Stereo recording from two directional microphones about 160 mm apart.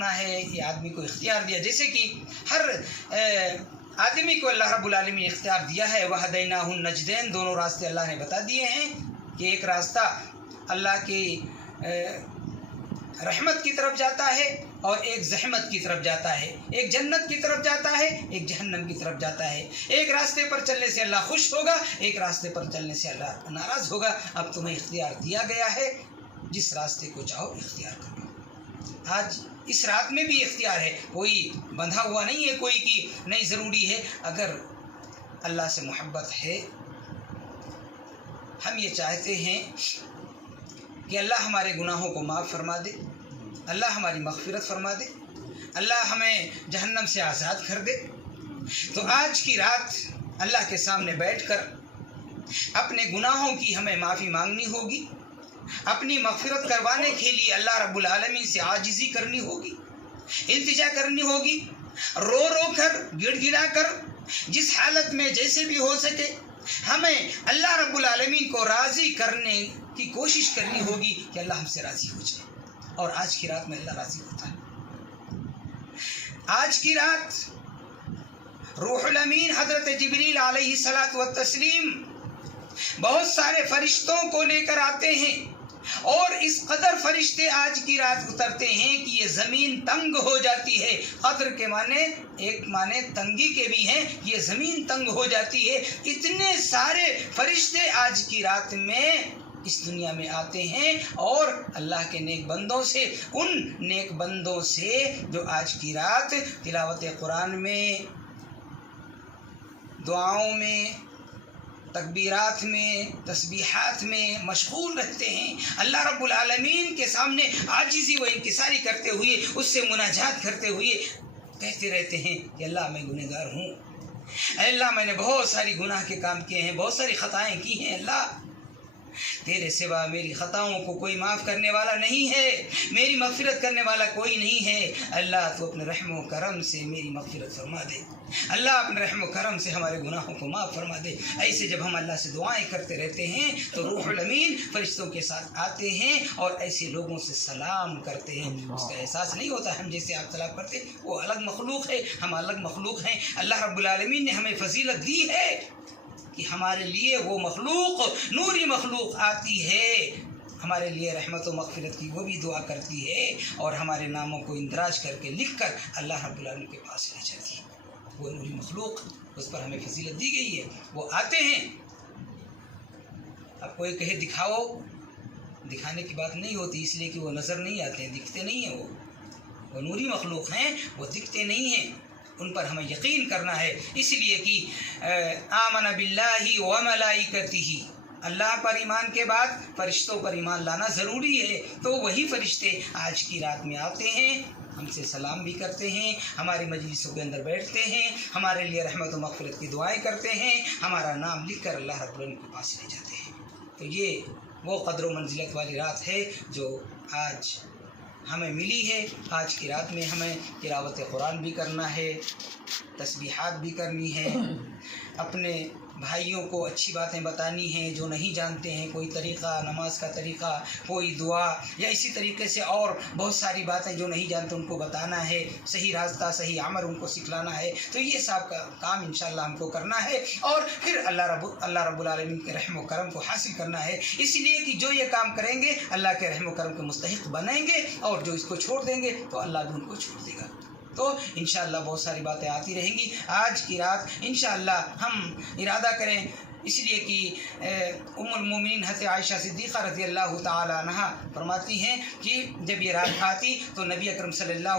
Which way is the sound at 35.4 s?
35° left (ahead or behind).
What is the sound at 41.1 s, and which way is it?
A man's voice, 35° left (ahead or behind).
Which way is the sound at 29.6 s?
35° left (ahead or behind).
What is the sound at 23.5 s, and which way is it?
A man's voice, 35° left (ahead or behind).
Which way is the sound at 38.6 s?
35° left (ahead or behind).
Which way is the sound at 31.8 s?
35° left (ahead or behind).